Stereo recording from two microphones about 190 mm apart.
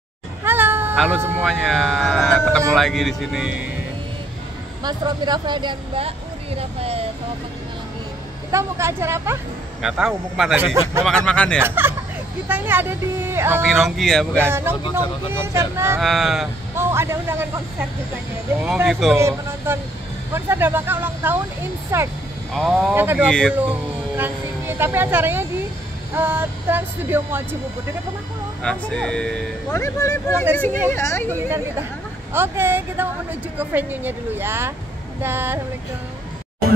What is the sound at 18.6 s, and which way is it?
Speech, 5° right (ahead or behind).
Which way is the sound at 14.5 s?
10° right (ahead or behind).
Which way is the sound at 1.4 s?
5° left (ahead or behind).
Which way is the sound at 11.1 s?
5° left (ahead or behind).